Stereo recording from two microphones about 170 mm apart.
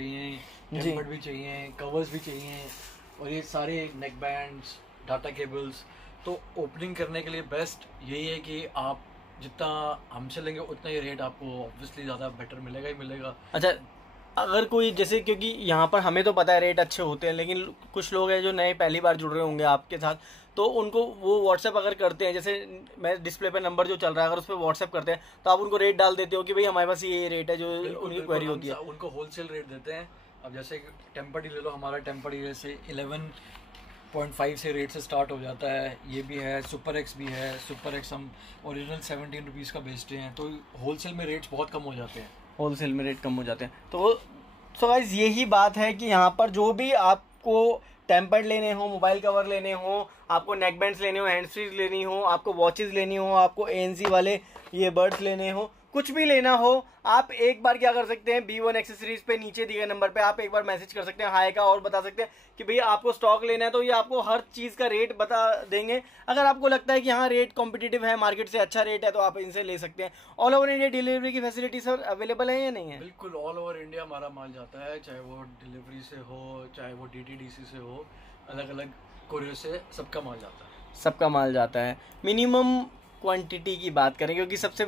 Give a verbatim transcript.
Tempered भी चाहिए, covers भी चाहिए, और ये सारे नेक बैंड्स, डाटा केबल्स। तो ओपनिंग करने के लिए बेस्ट यही है कि आप जितना हमसे लेंगे उतना ही रेट आपको ऑब्वियसली ज़्यादा बेटर मिलेगा ही मिलेगा। अच्छा, अगर कोई जैसे, क्योंकि यहाँ पर हमें तो पता है रेट अच्छे होते हैं, लेकिन कुछ लोग हैं जो नए पहली बार जुड़ रहे होंगे आपके साथ, तो उनको वो व्हाट्सएप अगर करते हैं, जैसे मैं डिस्प्ले पे नंबर जो चल रहा है अगर उस पर व्हाट्सएप करते हैं तो आप उनको रेट डाल देते हो कि भाई हमारे पास ये रेट है जो उनकी क्वेरी होती है? उनको होलसेल रेट देते हैं। अब जैसे टेम्पर्ड ही ले लो, हमारा टेम्पर्ड ही जैसे इलेवन पॉइंट फाइव से रेट से स्टार्ट हो जाता है। ये भी है, सुपर एक्स भी है। सुपर एक्स हम ओरिजिनल सेवनटीन रुपीज़ का बेचते हैं, तो होलसेल में रेट्स बहुत कम हो जाते हैं। होलसेल में रेट कम हो जाते हैं। तो सो गाइस यही बात है कि यहाँ पर जो भी आपको टेम्पर्ड लेने हो, मोबाइल कवर लेने हो, आपको नेक बैंड्स लेने हो, हैंड फ्री लेनी हो, आपको वॉचेस लेनी हो, आपको एएनसी वाले ये बर्ड्स लेने हो, कुछ भी लेना हो, आप एक बार क्या कर सकते हैं, बी वन एक्सेसरीज पे नीचे दिए गए नंबर पे आप एक बार मैसेज कर सकते हैं हाय का, और बता सकते हैं कि भैया आपको स्टॉक लेना है, तो ये आपको हर चीज़ का रेट बता देंगे। अगर आपको लगता है कि हाँ रेट कॉम्पिटिटिव है, मार्केट से अच्छा रेट है, तो आप इनसे ले सकते हैं। ऑल ओवर इंडिया डिलीवरी की फैसिलिटी सर अवेलेबल है या नहीं है? बिल्कुल ऑल ओवर इंडिया हमारा माल जाता है, चाहे वो डिलीवरी से हो, चाहे वो डी टी डी सी से हो, अलग अलग कोरियर से सबका माल जाता है। सबका माल जाता है। मिनिमम क्वांटिटी की बात करें, क्योंकि सबसे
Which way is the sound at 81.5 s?
Centre (ahead or behind).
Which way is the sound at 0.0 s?
Centre (ahead or behind).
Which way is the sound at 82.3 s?
30° left (ahead or behind).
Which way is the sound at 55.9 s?
20° left (ahead or behind).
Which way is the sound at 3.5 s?
15° right (ahead or behind).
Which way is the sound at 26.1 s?
35° left (ahead or behind).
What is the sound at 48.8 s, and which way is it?
Speech, 20° left (ahead or behind).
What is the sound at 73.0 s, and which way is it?
A man's voice, 10° right (ahead or behind).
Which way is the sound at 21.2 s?
35° left (ahead or behind).